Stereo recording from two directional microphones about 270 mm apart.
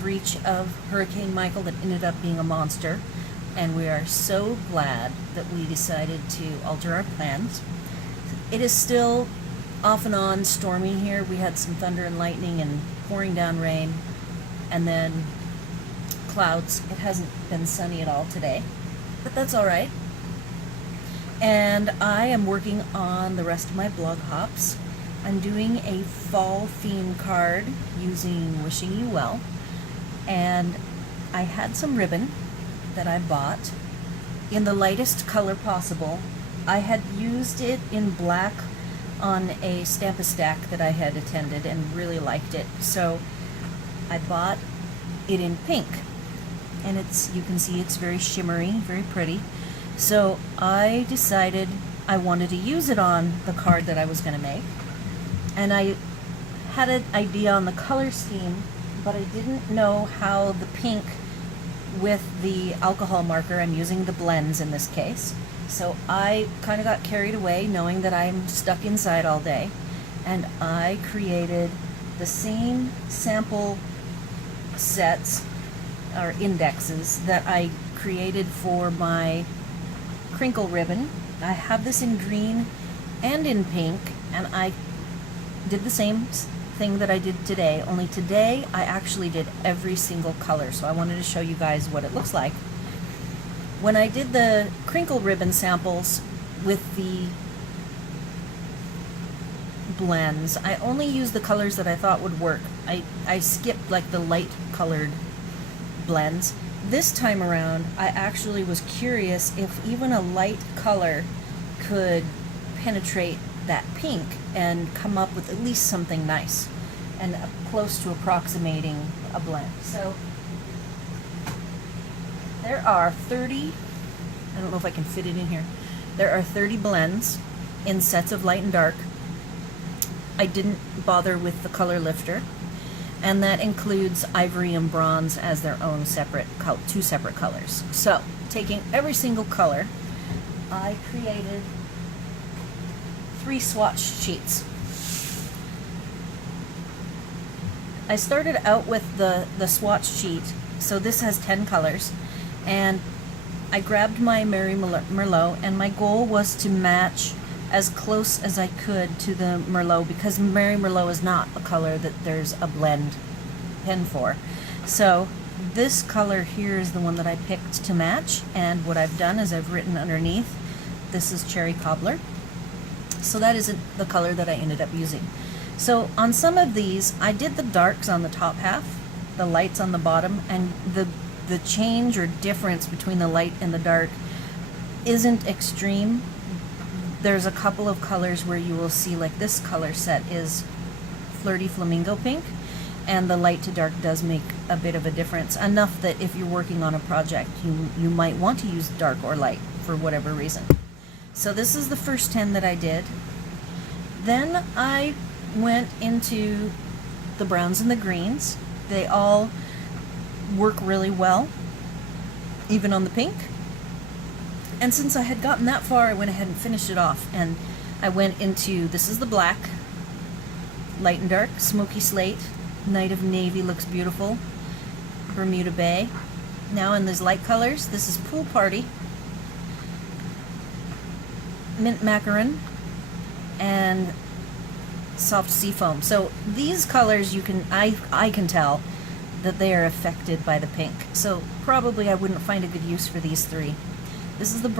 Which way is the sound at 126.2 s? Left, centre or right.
Centre.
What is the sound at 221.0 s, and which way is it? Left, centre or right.
A woman's voice, centre.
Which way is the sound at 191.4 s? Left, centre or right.
Centre.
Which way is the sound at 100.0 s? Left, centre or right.
Centre.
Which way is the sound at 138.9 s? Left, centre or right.
Centre.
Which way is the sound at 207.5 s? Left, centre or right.
Centre.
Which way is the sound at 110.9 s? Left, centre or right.
Centre.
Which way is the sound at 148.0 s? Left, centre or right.
Centre.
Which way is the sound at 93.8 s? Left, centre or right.
Centre.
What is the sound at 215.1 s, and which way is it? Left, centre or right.
A woman's voice, right.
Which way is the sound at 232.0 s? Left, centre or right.
Centre.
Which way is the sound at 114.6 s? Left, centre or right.
Centre.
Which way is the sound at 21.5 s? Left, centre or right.
Centre.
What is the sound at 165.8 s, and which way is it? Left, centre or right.
Speech, centre.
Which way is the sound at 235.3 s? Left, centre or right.
Right.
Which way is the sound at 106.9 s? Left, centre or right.
Centre.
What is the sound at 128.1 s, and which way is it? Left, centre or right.
Speech, centre.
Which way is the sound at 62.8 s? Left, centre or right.
Centre.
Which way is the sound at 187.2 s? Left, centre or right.
Centre.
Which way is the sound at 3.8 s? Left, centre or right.
Centre.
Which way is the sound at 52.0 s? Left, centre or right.
Centre.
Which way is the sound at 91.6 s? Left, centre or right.
Centre.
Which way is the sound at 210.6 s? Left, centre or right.
Right.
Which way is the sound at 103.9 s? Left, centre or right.
Right.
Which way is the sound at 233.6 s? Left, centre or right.
Centre.